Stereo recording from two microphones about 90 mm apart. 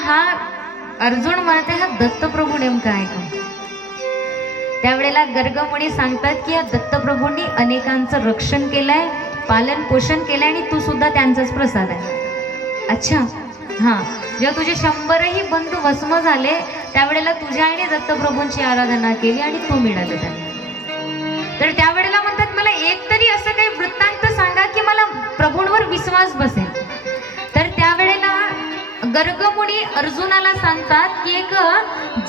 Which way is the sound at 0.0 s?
30° left (ahead or behind).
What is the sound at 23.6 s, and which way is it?
Music, 40° left (ahead or behind).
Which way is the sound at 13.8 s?
40° left (ahead or behind).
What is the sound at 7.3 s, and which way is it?
A woman's voice, 30° left (ahead or behind).